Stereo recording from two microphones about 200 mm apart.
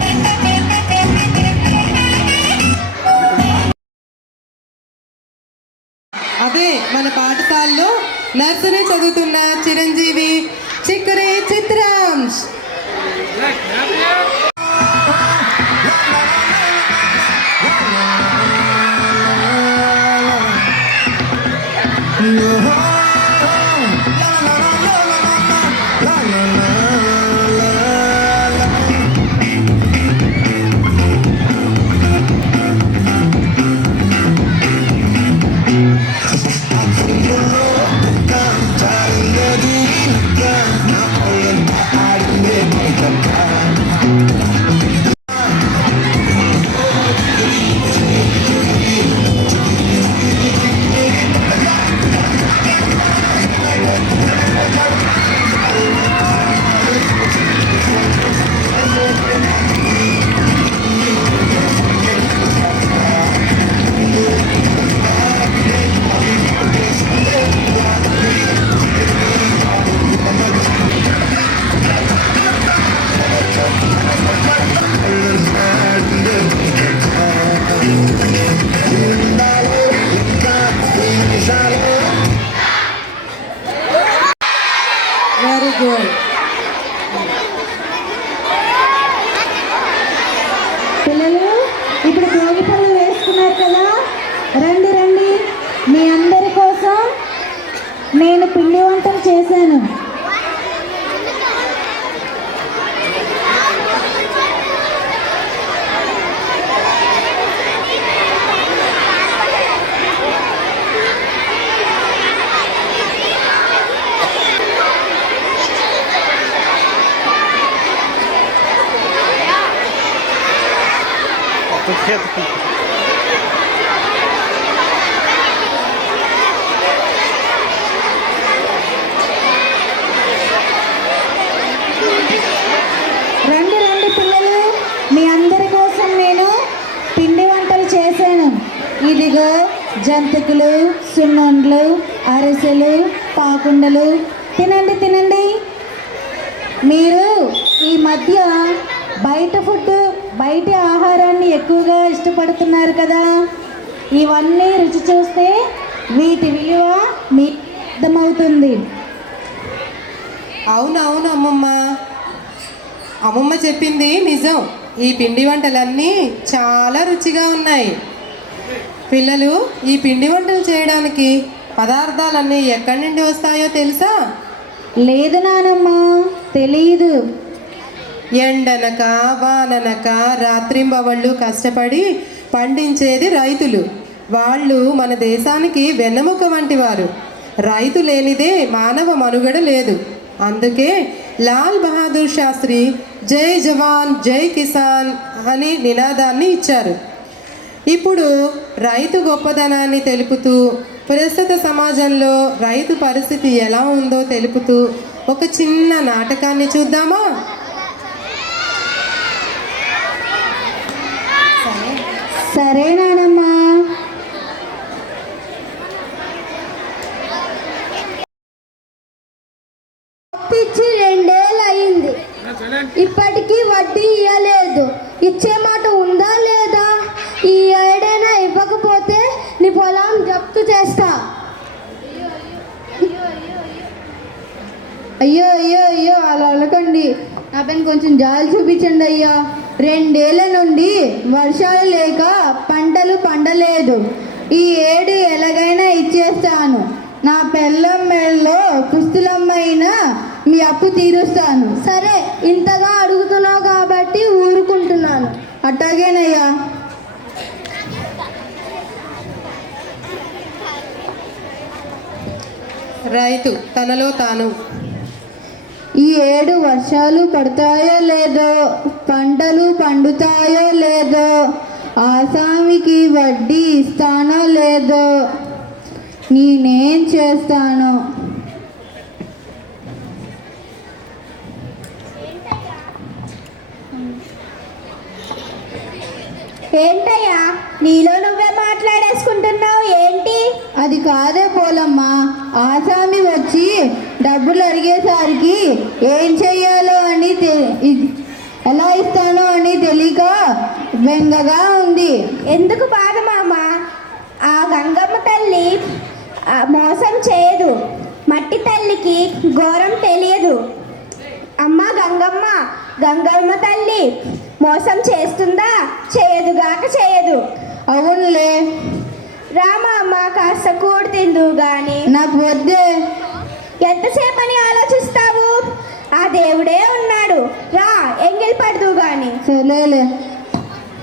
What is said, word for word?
అదే మన పాఠశాలలో నర్సరీ చదువుతున్న చిరంజీవి చిక్కరే చిత్రాంశ్. Very good. పిల్లలు ఇప్పుడు భోగి పళ్ళు వేసుకున్నారు కదా, రండి రండి. మీ అందరి కోసం నేను పిండి వంటలు చేశాను. రండి రండి పిల్లలు, మీ అందరి కోసం నేను పిండి వంటలు చేశాను. ఇదిగో జంతికలు, సున్నుండలు, అరిసెలు, పాకుండలు. తినండి తినండి. మీరు ఈ మధ్య బయట ఫుడ్ బయటి ఆహారాన్ని ఎక్కువగా ఇష్టపడుతున్నారు కదా, ఇవన్నీ రుచి చూస్తే వీటి విలువ మీకు అర్థమవుతుంది. అవునవును అమ్మమ్మ, అమ్మమ్మ చెప్పింది నిజం. ఈ పిండి వంటలన్నీ చాలా రుచిగా ఉన్నాయి. పిల్లలు, ఈ పిండి వంటలు చేయడానికి పదార్థాలన్నీ ఎక్కడి నుండి వస్తాయో తెలుసా? లేదు నానమ్మ, తెలియదు. ఎండనక వాననక రాత్రింబవళ్ళు కష్టపడి పండించేది రైతులు. వాళ్ళు మన దేశానికి వెన్నెముక వంటి వారు. రైతు లేనిదే మానవ మనుగడ లేదు. అందుకే లాల్ బహదూర్ శాస్త్రి జై జవాన్ జై కిసాన్ అని నినాదాన్ని ఇచ్చారు. ఇప్పుడు రైతు గొప్పదనాన్ని తెలుపుతూ, ప్రస్తుత సమాజంలో రైతు పరిస్థితి ఎలా ఉందో తెలుపుతూ ఒక చిన్న నాటకాన్ని చూద్దామా? సరే నానమ్మా. పిచ్చి రెండేళ్ళు అయింది, ఇప్పటికీ వడ్డీ ఇవ్వలేదు. ఇచ్చే మాట ఉందా లేదా? ఈ ఏడైనా ఇవ్వకపోతే నీ పొలం జప్తు చేస్తా. అయ్యో అయ్యో అయ్యో అలా అనకండి, నా పైన కొంచెం జాలి చూపించండి అయ్యా. రెండేళ్ల నుండి వర్షాలు లేక పంటలు పండలేదు. ఈ ఏడు ఎలాగైనా ఇచ్చేస్తాను. నా పెళ్ళం మెళ్ళలో పుస్తులమ్మైనా మీ అప్పు తీరుస్తాను. సరే, ఇంతగా అడుగుతున్నావు కాబట్టి ఊరుకుంటున్నాను. అట్టాగేనయ్యా. రైతు తనలో తాను, ఈ ఏడు వర్షాలు పడతాయో లేదో, పంటలు పండుతాయో లేదో, ఆసామికి వడ్డీ ఇస్తానో లేదో, నేనేం చేస్తాను? ఏంటయ్యా నీలో నువ్వే మాట్లాడేసుకుంటున్నావు ఏంటి? అది కాదే పోలమ్మా, ఆసామి వచ్చి డబ్బులు అడిగేసరికి ఏం చెయ్యాలో అని ఎలా ఇస్తానో అని తెలియక బెంగగా ఉంది. ఎందుకు బాధ మామ? ఆ గంగమ్మ తల్లి మోసం చేయదు. మట్టి తల్లికి ఘోరం తెలియదు. అమ్మ గంగమ్మ, గంగమ్మ తల్లి మోసం చేస్తుందా? చేయదుగాక చేయదు. అవునులే రామా అమ్మ, కాస్త కూడు తిందు గాని. నాకు వద్దే. ఎంతసేపని ఆలోచిస్తావు? ఆ దేవుడే ఉన్నాడు, రా ఎంగిల్ పడదు గాని. సరేలే.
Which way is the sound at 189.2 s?
40° right (ahead or behind).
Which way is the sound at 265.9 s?
40° right (ahead or behind).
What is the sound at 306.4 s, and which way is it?
A child's voice, 40° right (ahead or behind).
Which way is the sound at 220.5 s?
45° right (ahead or behind).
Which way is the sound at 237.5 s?
40° right (ahead or behind).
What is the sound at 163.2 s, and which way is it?
A woman's voice, 40° right (ahead or behind).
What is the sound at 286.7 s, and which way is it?
A child's voice, 40° right (ahead or behind).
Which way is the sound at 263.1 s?
40° right (ahead or behind).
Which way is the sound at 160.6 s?
35° right (ahead or behind).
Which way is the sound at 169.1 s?
40° right (ahead or behind).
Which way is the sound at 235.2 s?
40° right (ahead or behind).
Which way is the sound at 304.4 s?
40° right (ahead or behind).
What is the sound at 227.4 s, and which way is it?
Child singing, 40° right (ahead or behind).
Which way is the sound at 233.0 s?
40° right (ahead or behind).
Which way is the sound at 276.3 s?
40° right (ahead or behind).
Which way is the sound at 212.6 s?
40° right (ahead or behind).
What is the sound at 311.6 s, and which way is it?
A woman's voice, 40° right (ahead or behind).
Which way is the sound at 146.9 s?
40° right (ahead or behind).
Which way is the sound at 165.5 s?
40° right (ahead or behind).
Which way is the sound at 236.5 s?
45° right (ahead or behind).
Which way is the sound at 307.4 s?
40° right (ahead or behind).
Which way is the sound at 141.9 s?
40° right (ahead or behind).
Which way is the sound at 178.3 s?
40° right (ahead or behind).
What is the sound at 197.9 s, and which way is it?
A woman's voice, 40° right (ahead or behind).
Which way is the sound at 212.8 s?
40° right (ahead or behind).